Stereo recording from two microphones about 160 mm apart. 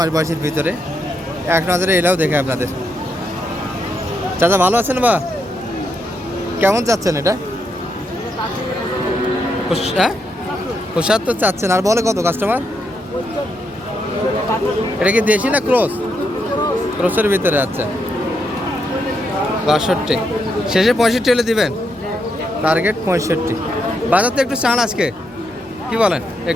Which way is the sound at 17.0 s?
10° right (ahead or behind).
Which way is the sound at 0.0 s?
20° right (ahead or behind).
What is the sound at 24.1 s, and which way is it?
Speech, 5° right (ahead or behind).